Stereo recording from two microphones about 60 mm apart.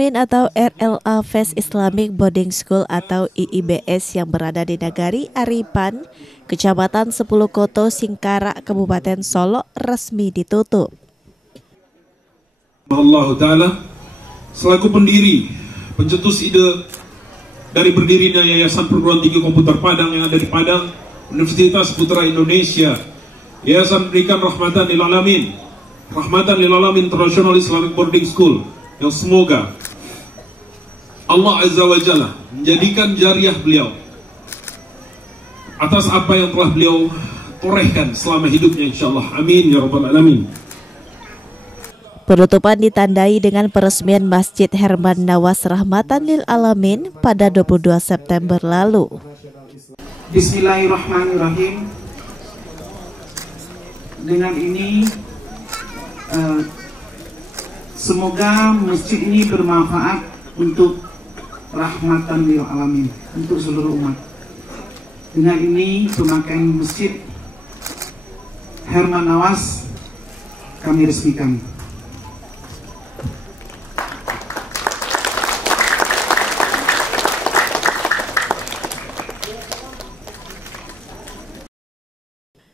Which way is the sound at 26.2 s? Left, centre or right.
Right.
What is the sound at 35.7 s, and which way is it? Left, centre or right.
A man's voice, right.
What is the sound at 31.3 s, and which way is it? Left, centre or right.
A man's voice, right.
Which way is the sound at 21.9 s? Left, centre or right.
Right.